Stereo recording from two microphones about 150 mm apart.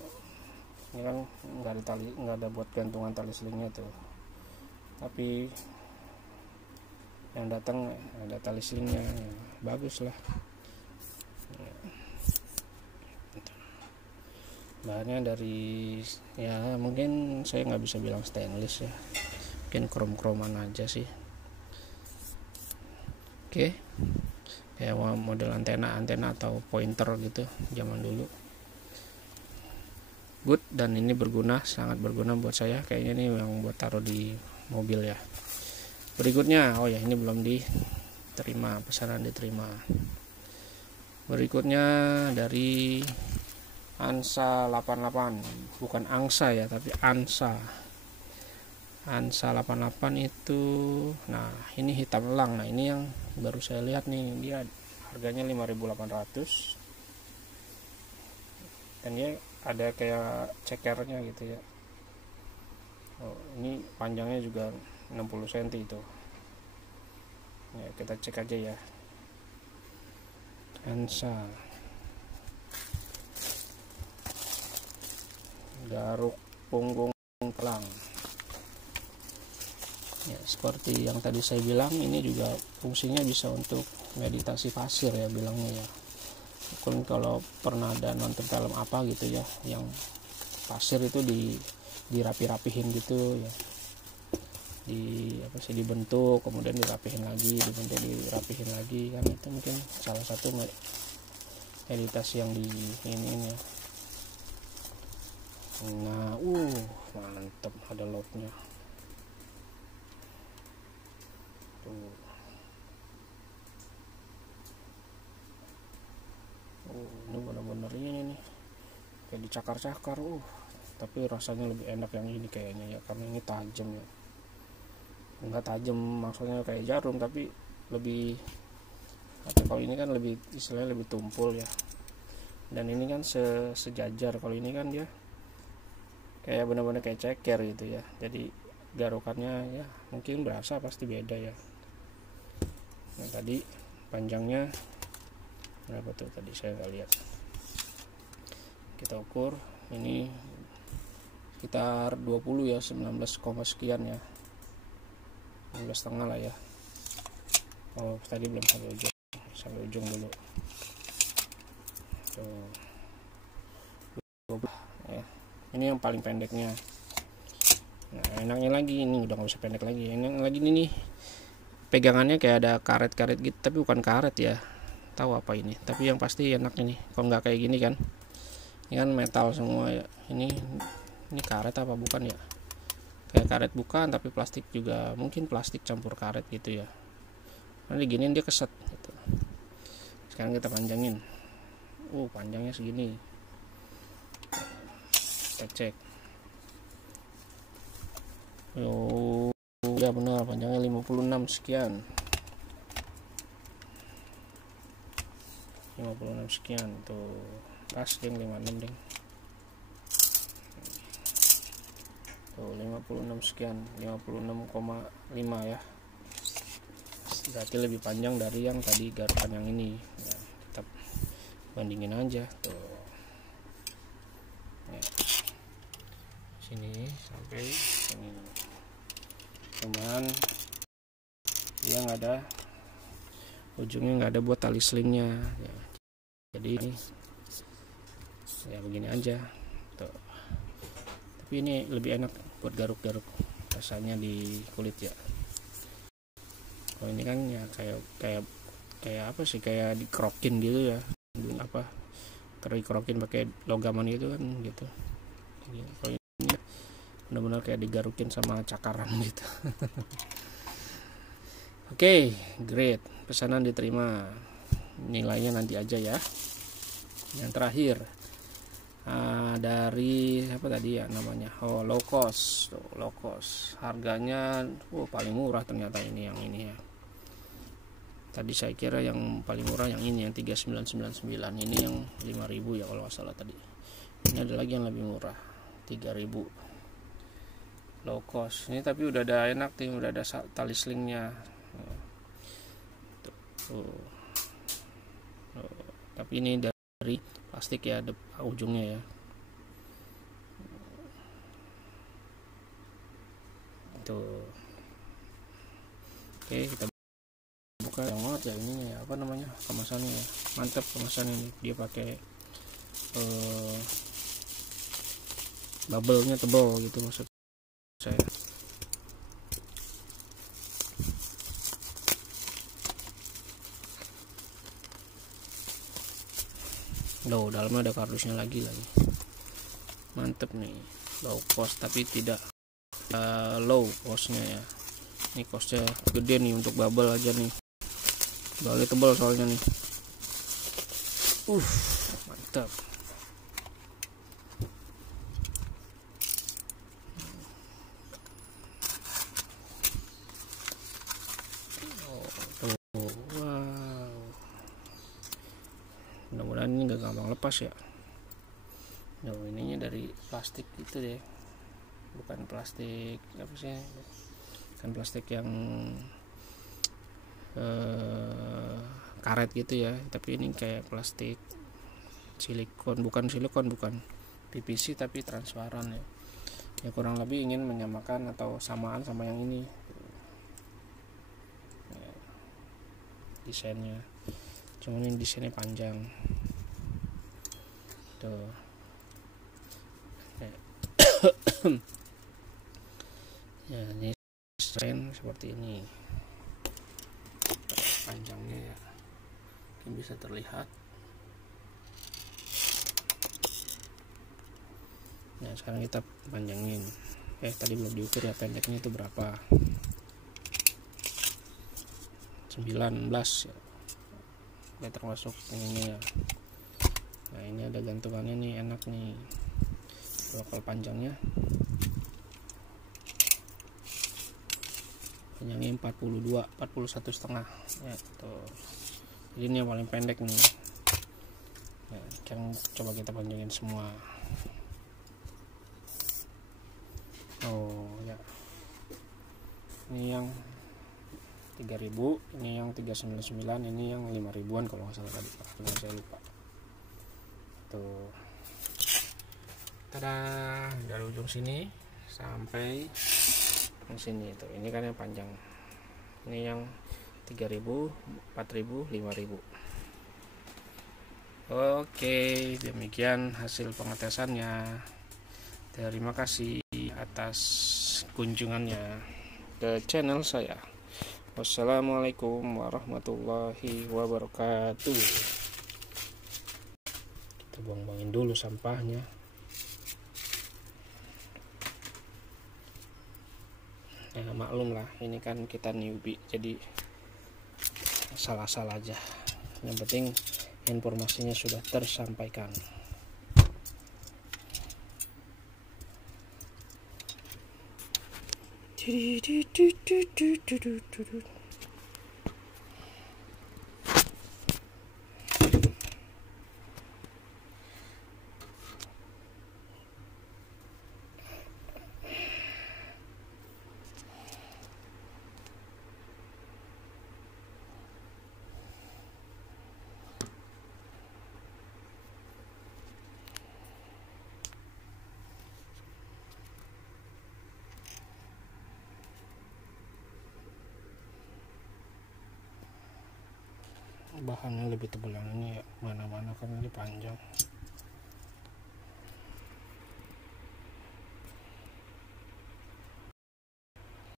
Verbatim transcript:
ini kan nggak ada tali, nggak ada buat gantungan tali selingnya tuh, tapi yang datang ada tali selingnya, ya, bagus lah. Bahannya dari, ya mungkin saya nggak bisa bilang stainless ya, mungkin krom-kroman aja sih. Oke, kayak model antena-antena atau pointer gitu zaman dulu. Good, dan ini berguna, sangat berguna buat saya. Kayaknya ini yang buat taruh di mobil ya. Berikutnya, oh ya ini belum diterima, pesanan diterima. Berikutnya dari Ansa delapan delapan, bukan Angsa ya, tapi Ansa. Ansa delapan delapan itu, nah ini hitam elang. Nah ini yang baru saya lihat nih, dia harganya lima ribu delapan ratus. Dan dia ada kayak cekernya gitu ya. Oh, ini panjangnya juga enam puluh sentimeter itu. Ya, kita cek aja ya. Ansa garuk punggung elang. Ya, seperti yang tadi saya bilang, ini juga fungsinya bisa untuk meditasi pasir ya bilangnya ya. Mungkin kalau pernah ada nonton film apa gitu ya, yang pasir itu di dirapi-rapihin gitu ya, di apa sih dibentuk kemudian dirapihin lagi, dibentuk dirapihin lagi, kan itu mungkin salah satu meditasi yang di ini ya. Nah, uh mantep, ada locknya tuh. Oh, ini bener-bener ini nih kayak dicakar-cakar. Uh tapi rasanya lebih enak yang ini kayaknya ya, karena ini tajam ya. Enggak tajam maksudnya kayak jarum, tapi lebih atau kalau ini kan lebih istilahnya lebih tumpul ya. Dan ini kan se sejajar, kalau ini kan dia kayak benar-benar kayak ceker gitu ya. Jadi garukannya ya mungkin berasa pasti beda ya. Nah tadi panjangnya berapa tuh, tadi saya nggak lihat. Kita ukur, ini sekitar dua puluh ya, sembilan belas, sekian ya, sembilan belas setengah lah ya. Oh tadi belum sampai ujung, sampai ujung dulu tuh dua puluh ya. Ini yang paling pendeknya. Nah enaknya lagi, ini udah nggak usah pendek lagi. Enak lagi ini nih, pegangannya kayak ada karet-karet gitu, tapi bukan karet ya, tahu apa ini. Tapi yang pasti enak ini, kalau nggak kayak gini kan, ini kan metal semua ya. Ini ini karet apa bukan ya? Kayak karet bukan, tapi plastik juga, mungkin plastik campur karet gitu ya. Nanti diginiin dia keset gitu. Sekarang kita panjangin. Uh panjangnya segini. Kita cek. Oh ya benar, panjangnya lima puluh enam sekian, lima puluh enam sekian tuh, pas deng, lima puluh enam deng tuh, lima puluh enam sekian, lima puluh enam koma lima ya. Berarti lebih panjang dari yang tadi garukan yang ini ya. Kita bandingin aja tuh ya. Sini sampai sini, cuman dia nggak ada ujungnya, nggak ada buat tali selingnya ya. Jadi ini ya begini aja tuh. Tapi ini lebih enak buat garuk-garuk rasanya di kulit ya. Kalau ini kan ya kayak kayak kayak apa sih, kayak dikrokin gitu ya, apa dikrokin pakai logaman gitu kan gitu. Kalau ini benar-benar kayak digarukin sama cakaran gitu. Oke, okay, great, pesanan diterima. Nilainya nanti aja ya. Yang terakhir uh, dari apa tadi ya namanya, oh low cost, tuh, low cost. Harganya oh paling murah ternyata ini, yang ini ya. Tadi saya kira yang paling murah yang ini, yang tiga ribu sembilan ratus sembilan puluh sembilan. Ini yang lima ribu ya kalau nggak salah tadi. Ini ada lagi yang lebih murah, tiga ribu, low cost. Ini tapi udah ada enak tim, udah ada tali slingnya. Tuh. Tuh. Tapi ini dari plastik ya, ada ujungnya ya. Tuh. Oke, kita buka yang banget ya ini ya, apa namanya, kemasannya ya, mantap kemasannya ini. Dia pakai uh, bubble-nya tebal gitu maksud saya. Loh, dalamnya ada kardusnya lagi lagi, mantep nih, low cost tapi tidak uh, low costnya ya. Ini costnya gede nih untuk bubble aja nih, bubble tebal soalnya nih. Uh, mantap. Oh, tuh, wow. Mudah-mudahan ini gak gampang lepas ya. Nah, ininya dari plastik gitu deh, bukan plastik apa sih? Kan plastik yang eh, karet gitu ya, tapi ini kayak plastik silikon, bukan silikon, bukan P V C tapi transparan ya. Ya kurang lebih ingin menyamakan atau samaan sama yang ini ya, desainnya, cuman ini desainnya panjang tuh. Ya ini desain seperti ini, panjangnya ya, mungkin bisa terlihat. Nah sekarang kita panjangin. Eh tadi belum diukur ya, pendeknya itu berapa, sembilan belas ya, ini termasuk ini ya. Nah ini ada gantungannya nih, enak nih. Kalau panjangnya panjangnya empat puluh dua, empat puluh satu setengah ya, tuh. Jadi ini yang paling pendek nih ya, kan coba kita panjangin semua. Oh ya, ini yang tiga ribu, ini yang tiga ratus sembilan puluh sembilan, ini yang lima ribuan kalau nggak salah tadi, kalau saya lupa tuh. Tada, dari ujung sini sampai yang sini itu, ini kan yang panjang, ini yang tiga ribu, empat ribu, lima ribu. Oke, demikian hasil pengetesannya. Terima kasih atas kunjungannya ke channel saya. Wassalamualaikum warahmatullahi wabarakatuh. Kita buang-buangin dulu sampahnya. Ya maklum lah, ini kan kita newbie, jadi salah-salah aja. Yang penting informasinya sudah tersampaikan. Bahannya lebih tebal yang ini ya, mana-mana kan ini panjang.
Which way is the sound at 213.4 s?
20° right (ahead or behind).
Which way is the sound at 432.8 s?
35° right (ahead or behind).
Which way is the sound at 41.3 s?
60° right (ahead or behind).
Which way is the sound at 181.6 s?
50° right (ahead or behind).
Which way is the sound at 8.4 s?
50° right (ahead or behind).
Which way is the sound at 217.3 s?
45° right (ahead or behind).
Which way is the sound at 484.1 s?
50° right (ahead or behind).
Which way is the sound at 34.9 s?
55° right (ahead or behind).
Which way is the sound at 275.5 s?
55° right (ahead or behind).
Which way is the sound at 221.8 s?
45° right (ahead or behind).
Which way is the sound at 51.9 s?
50° right (ahead or behind).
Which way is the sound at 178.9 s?
40° right (ahead or behind).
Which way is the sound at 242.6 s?
65° right (ahead or behind).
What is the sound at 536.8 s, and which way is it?
Speech, 35° left (ahead or behind).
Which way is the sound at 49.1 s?
75° right (ahead or behind).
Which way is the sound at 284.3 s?
50° right (ahead or behind).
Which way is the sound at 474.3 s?
40° right (ahead or behind).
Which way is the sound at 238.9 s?
65° right (ahead or behind).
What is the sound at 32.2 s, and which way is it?
Speech, 70° right (ahead or behind).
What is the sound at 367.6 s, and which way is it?
Speech, 75° right (ahead or behind).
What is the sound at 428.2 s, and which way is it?
Rub, 10° right (ahead or behind).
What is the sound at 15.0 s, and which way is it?
Speech, 45° right (ahead or behind).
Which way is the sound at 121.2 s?
35° right (ahead or behind).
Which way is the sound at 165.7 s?
25° right (ahead or behind).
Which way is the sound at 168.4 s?
45° right (ahead or behind).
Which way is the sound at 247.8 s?
60° right (ahead or behind).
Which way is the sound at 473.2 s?
15° right (ahead or behind).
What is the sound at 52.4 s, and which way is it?
Speech, 30° right (ahead or behind).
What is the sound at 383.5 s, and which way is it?
Speech, 40° right (ahead or behind).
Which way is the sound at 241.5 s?
55° right (ahead or behind).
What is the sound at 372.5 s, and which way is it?
Speech, 85° right.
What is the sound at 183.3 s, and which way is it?
Speech, 50° right (ahead or behind).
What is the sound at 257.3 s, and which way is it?
Speech, 55° right (ahead or behind).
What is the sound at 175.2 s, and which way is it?
A man's voice, 90° right.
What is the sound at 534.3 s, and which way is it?
Speech, 30° left (ahead or behind).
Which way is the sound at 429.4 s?
50° right (ahead or behind).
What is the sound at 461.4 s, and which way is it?
Speech, 5° left (ahead or behind).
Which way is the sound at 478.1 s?
55° right (ahead or behind).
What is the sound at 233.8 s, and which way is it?
Speech, 60° right (ahead or behind).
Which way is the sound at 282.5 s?
60° right (ahead or behind).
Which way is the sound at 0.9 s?
25° right (ahead or behind).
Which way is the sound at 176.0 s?
70° right (ahead or behind).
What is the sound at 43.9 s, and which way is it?
Speech, 30° right (ahead or behind).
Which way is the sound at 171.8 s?
70° right (ahead or behind).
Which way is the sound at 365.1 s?
55° right (ahead or behind).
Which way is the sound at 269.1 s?
50° right (ahead or behind).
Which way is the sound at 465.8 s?
5° right (ahead or behind).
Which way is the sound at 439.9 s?
25° right (ahead or behind).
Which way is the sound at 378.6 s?
20° right (ahead or behind).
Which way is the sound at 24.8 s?
70° right (ahead or behind).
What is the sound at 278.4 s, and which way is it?
Speech, 60° right (ahead or behind).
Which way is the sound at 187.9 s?
50° right (ahead or behind).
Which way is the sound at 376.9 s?
40° right (ahead or behind).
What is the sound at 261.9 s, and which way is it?
Speech, 35° right (ahead or behind).